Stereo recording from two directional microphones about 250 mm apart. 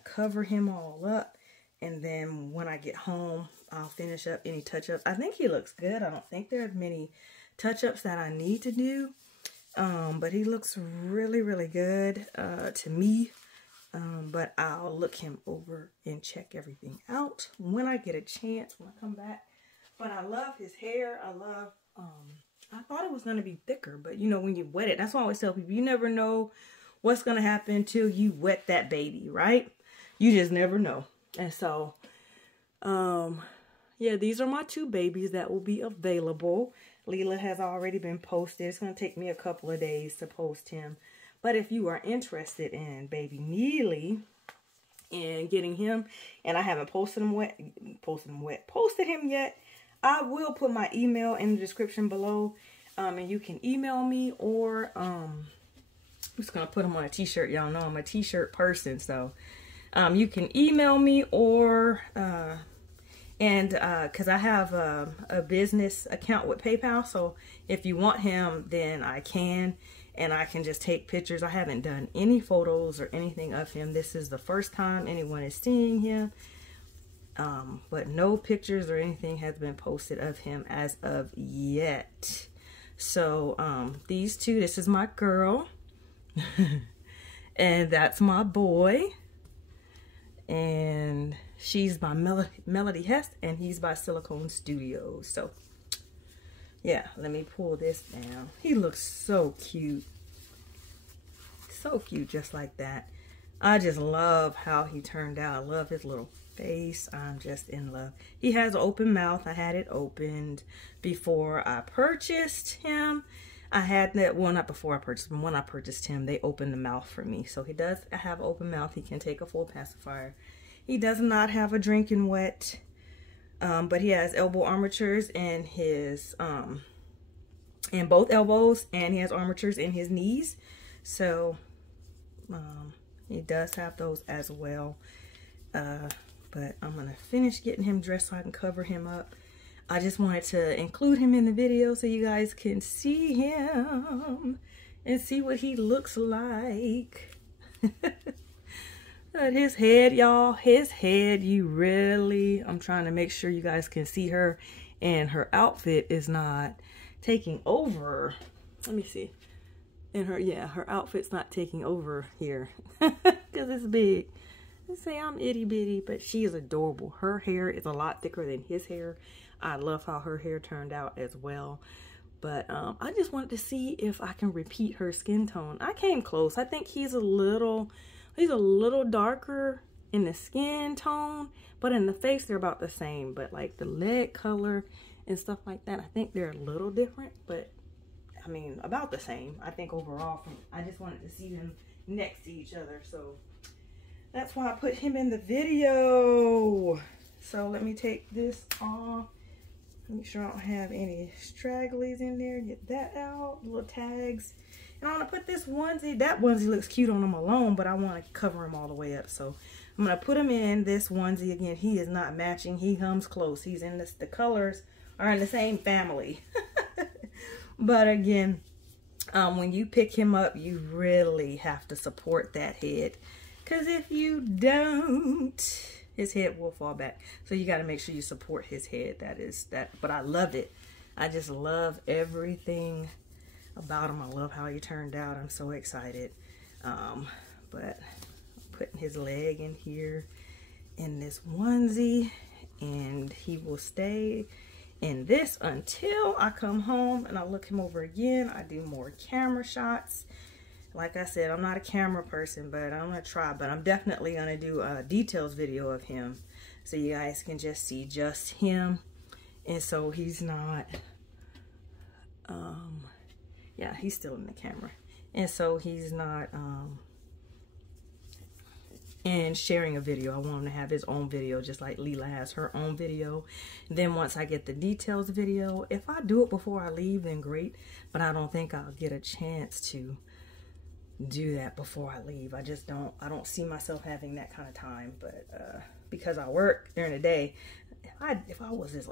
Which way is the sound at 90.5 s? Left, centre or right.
Left.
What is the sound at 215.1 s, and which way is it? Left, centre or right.
Speech, left.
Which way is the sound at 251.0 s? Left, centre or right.
Left.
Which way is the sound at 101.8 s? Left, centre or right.
Left.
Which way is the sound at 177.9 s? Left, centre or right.
Centre.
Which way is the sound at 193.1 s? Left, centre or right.
Centre.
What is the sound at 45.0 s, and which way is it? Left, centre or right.
Speech, centre.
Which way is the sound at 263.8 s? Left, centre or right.
Left.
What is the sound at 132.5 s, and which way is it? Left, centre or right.
Speech, left.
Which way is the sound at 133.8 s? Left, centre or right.
Left.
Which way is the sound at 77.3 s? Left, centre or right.
Left.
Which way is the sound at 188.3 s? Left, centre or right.
Centre.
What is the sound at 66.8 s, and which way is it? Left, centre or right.
Speech, left.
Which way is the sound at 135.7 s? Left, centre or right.
Left.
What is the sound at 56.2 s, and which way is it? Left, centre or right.
Speech, left.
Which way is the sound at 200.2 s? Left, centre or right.
Left.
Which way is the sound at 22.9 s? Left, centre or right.
Left.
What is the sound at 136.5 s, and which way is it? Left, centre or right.
Speech, left.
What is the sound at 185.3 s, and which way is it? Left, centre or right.
Speech, centre.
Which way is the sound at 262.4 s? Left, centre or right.
Centre.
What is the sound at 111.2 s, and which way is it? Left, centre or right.
Speech, left.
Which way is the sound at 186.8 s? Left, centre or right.
Centre.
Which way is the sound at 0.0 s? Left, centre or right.
Left.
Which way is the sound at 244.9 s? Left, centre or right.
Left.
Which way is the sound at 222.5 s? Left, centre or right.
Left.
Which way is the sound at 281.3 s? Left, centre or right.
Left.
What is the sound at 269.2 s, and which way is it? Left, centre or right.
Speech, left.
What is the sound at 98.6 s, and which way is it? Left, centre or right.
Speech, left.